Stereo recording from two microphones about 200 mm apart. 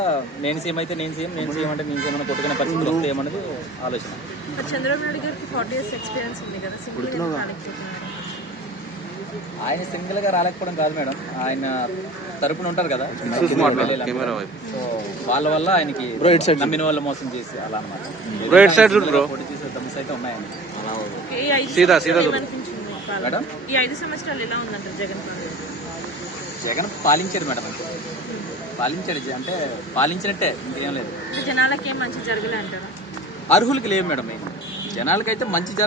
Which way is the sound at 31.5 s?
85° left.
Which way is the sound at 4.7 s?
80° left.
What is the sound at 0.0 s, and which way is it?
Speech, 30° left (ahead or behind).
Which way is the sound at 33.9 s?
35° left (ahead or behind).